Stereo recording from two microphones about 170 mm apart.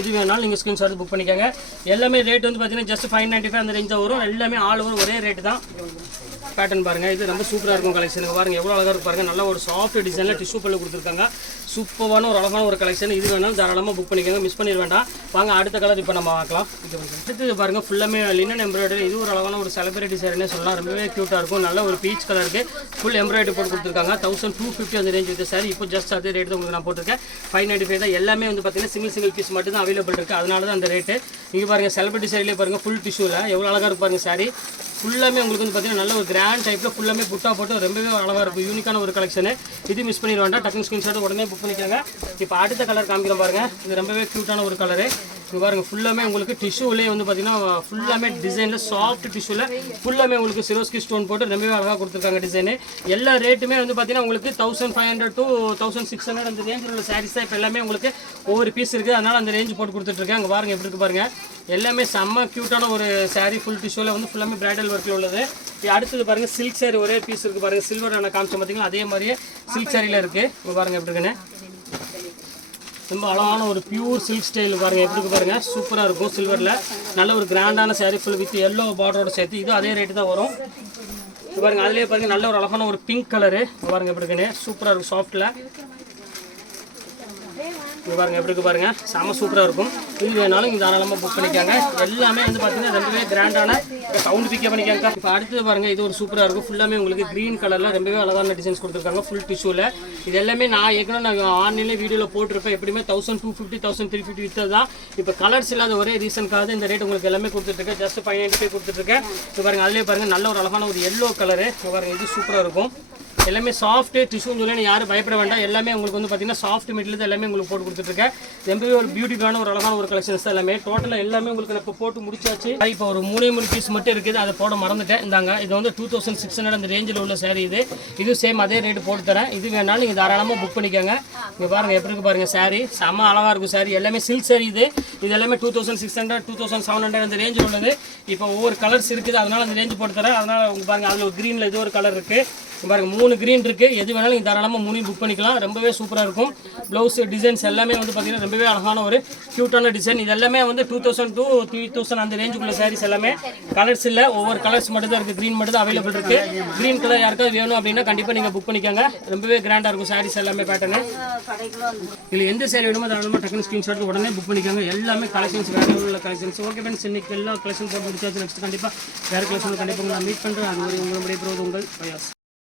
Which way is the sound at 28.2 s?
40° left (ahead or behind).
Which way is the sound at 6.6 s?
45° left (ahead or behind).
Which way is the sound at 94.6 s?
40° left (ahead or behind).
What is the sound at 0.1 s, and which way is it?
Speech, 25° left (ahead or behind).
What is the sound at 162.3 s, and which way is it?
Speech, 15° left (ahead or behind).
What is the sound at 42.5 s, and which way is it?
Speech, 40° left (ahead or behind).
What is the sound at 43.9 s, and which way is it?
Speech, 40° left (ahead or behind).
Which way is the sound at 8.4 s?
45° left (ahead or behind).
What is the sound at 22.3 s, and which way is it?
Speech, 35° left (ahead or behind).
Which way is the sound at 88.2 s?
35° left (ahead or behind).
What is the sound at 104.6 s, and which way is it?
Speech, 35° left (ahead or behind).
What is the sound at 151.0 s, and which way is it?
Speech, 35° left (ahead or behind).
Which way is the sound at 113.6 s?
35° left (ahead or behind).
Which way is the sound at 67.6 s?
45° left (ahead or behind).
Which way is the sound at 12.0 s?
35° left (ahead or behind).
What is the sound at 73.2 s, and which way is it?
Speech, 35° left (ahead or behind).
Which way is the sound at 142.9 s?
35° left (ahead or behind).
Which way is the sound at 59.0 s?
35° left (ahead or behind).